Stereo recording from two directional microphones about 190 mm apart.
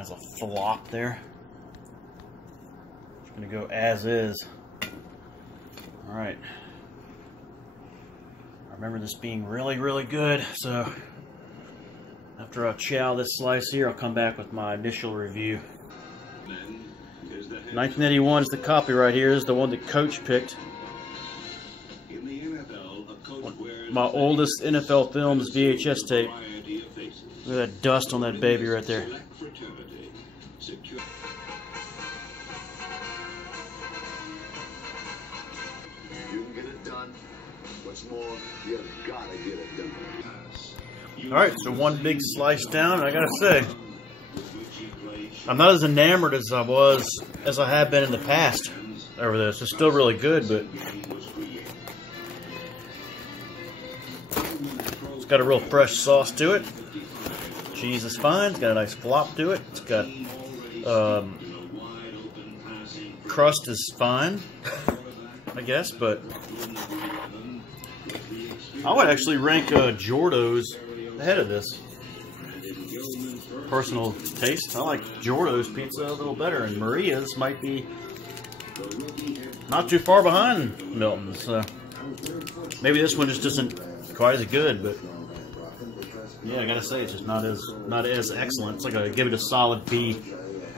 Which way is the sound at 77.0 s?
10° right (ahead or behind).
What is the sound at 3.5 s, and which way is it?
Speech, 15° right (ahead or behind).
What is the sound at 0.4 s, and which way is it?
Speech, centre (ahead or behind).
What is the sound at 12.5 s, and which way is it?
Speech, 5° right (ahead or behind).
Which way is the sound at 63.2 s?
5° right (ahead or behind).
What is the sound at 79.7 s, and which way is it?
A man's voice, 5° right (ahead or behind).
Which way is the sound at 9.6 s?
5° right (ahead or behind).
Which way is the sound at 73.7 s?
5° right (ahead or behind).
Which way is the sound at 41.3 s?
5° right (ahead or behind).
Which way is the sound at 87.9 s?
20° right (ahead or behind).